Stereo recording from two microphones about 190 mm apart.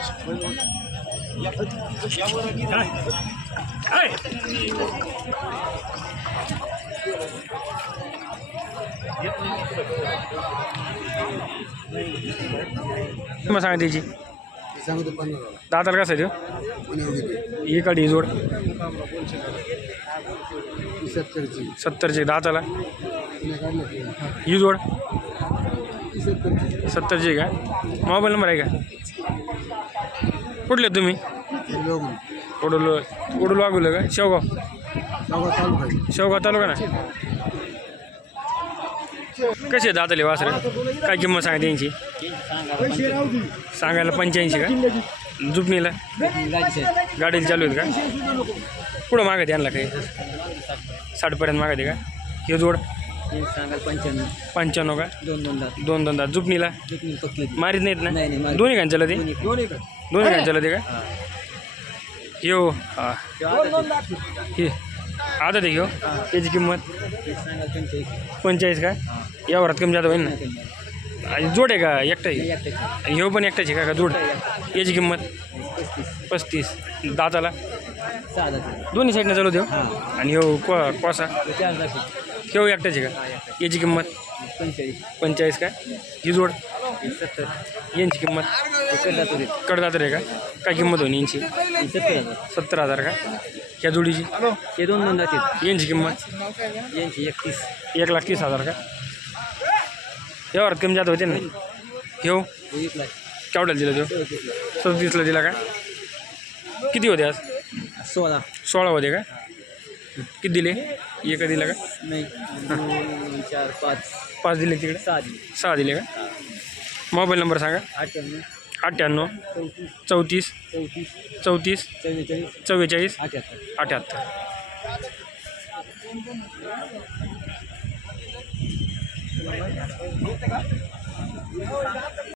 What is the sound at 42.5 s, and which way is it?
Speech, 20° left (ahead or behind).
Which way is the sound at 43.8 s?
5° left (ahead or behind).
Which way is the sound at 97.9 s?
15° right (ahead or behind).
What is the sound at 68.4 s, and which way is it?
A man's voice, 20° right (ahead or behind).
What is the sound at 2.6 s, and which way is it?
Speech, 50° right (ahead or behind).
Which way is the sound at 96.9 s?
40° left (ahead or behind).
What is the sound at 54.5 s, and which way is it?
A man's voice, centre (ahead or behind).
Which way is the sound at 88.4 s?
55° right (ahead or behind).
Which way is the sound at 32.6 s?
5° left (ahead or behind).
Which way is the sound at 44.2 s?
5° left (ahead or behind).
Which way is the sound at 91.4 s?
45° right (ahead or behind).